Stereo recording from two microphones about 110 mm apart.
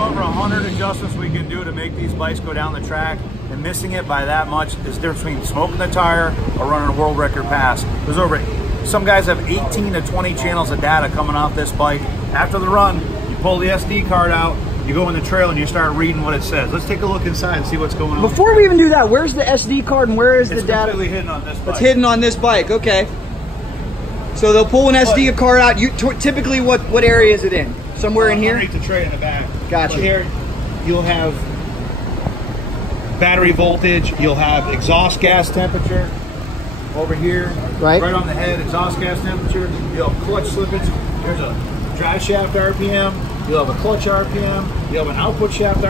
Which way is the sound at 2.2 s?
15° left (ahead or behind).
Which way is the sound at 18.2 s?
20° left (ahead or behind).